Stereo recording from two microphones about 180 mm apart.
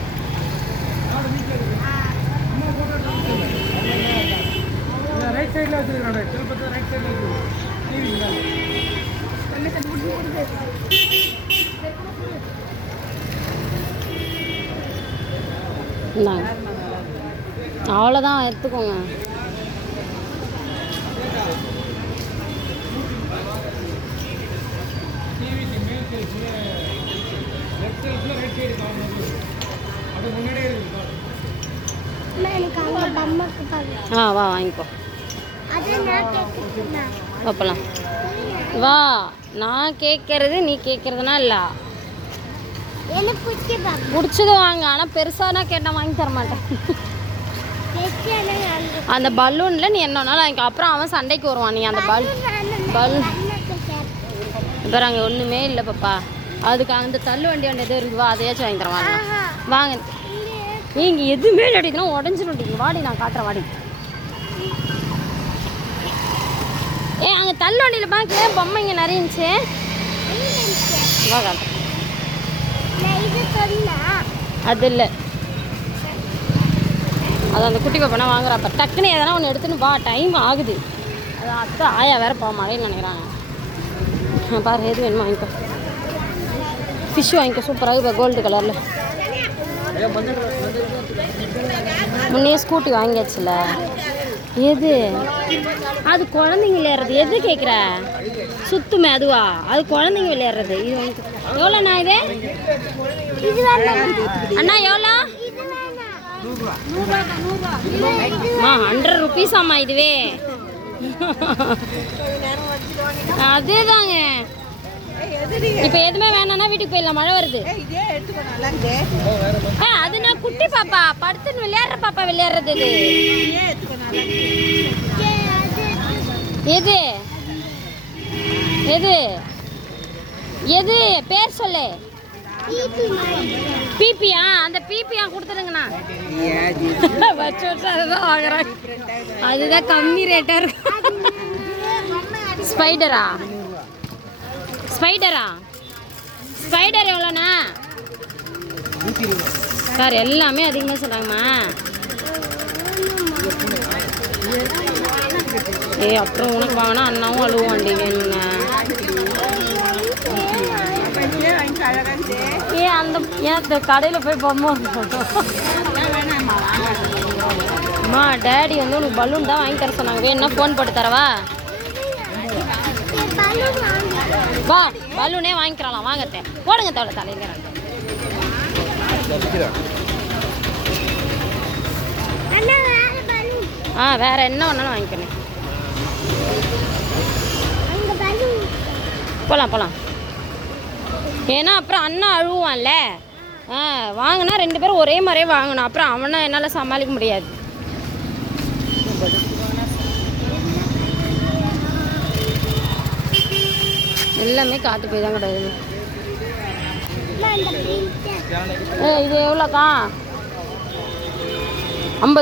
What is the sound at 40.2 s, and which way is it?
Speech, 10° left (ahead or behind).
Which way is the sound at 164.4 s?
15° left (ahead or behind).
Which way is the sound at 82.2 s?
20° left (ahead or behind).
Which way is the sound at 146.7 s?
30° left (ahead or behind).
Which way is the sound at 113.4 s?
35° left (ahead or behind).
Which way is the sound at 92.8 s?
25° left (ahead or behind).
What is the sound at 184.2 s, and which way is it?
Speech, 15° left (ahead or behind).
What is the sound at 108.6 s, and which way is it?
Speech, 35° left (ahead or behind).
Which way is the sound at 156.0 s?
30° left (ahead or behind).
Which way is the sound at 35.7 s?
55° right (ahead or behind).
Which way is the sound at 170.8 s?
5° left (ahead or behind).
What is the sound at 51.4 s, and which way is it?
A woman's voice, 20° right (ahead or behind).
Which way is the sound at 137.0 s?
35° left (ahead or behind).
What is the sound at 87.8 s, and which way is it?
Speech, 20° left (ahead or behind).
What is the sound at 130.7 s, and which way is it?
Speech, 25° left (ahead or behind).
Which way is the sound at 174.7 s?
30° left (ahead or behind).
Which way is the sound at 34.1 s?
10° left (ahead or behind).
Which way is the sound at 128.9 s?
25° left (ahead or behind).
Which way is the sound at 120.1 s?
35° left (ahead or behind).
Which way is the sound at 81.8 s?
35° left (ahead or behind).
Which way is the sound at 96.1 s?
55° left (ahead or behind).